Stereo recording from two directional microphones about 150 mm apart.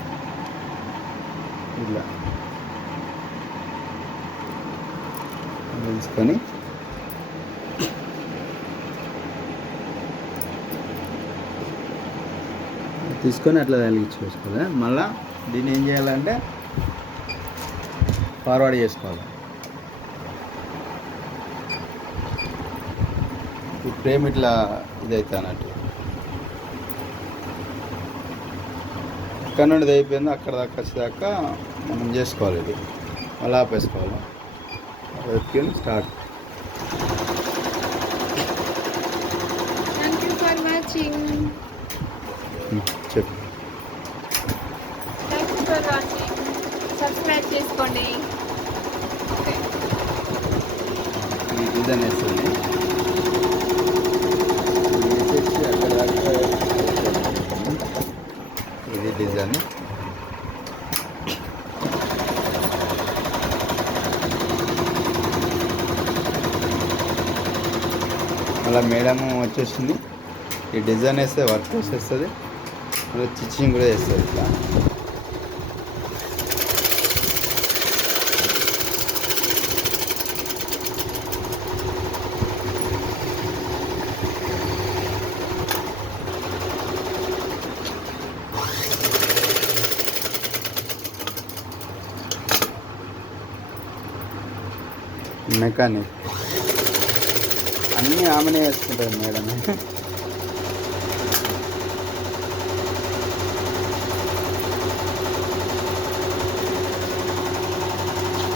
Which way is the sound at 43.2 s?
5° right (ahead or behind).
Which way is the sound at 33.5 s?
5° right (ahead or behind).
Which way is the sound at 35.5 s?
15° right (ahead or behind).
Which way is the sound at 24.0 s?
Centre (ahead or behind).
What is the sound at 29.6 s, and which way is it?
Speech, 5° right (ahead or behind).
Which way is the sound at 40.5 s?
70° left (ahead or behind).